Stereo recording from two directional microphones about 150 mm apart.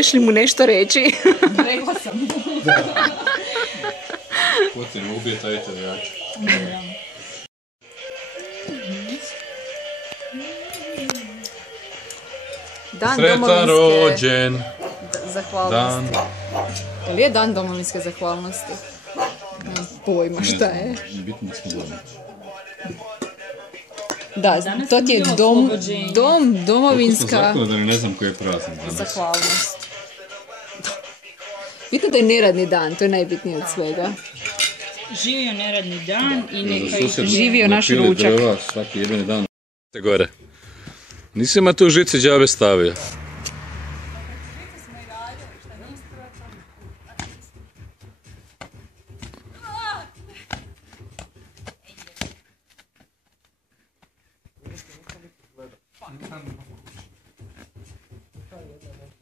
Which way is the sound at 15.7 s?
Centre (ahead or behind).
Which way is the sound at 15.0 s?
15° left (ahead or behind).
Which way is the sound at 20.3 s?
90° left.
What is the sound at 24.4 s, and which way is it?
Speech, 50° left (ahead or behind).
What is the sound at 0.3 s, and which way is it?
A woman's voice, 25° left (ahead or behind).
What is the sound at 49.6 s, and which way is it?
Music, 10° left (ahead or behind).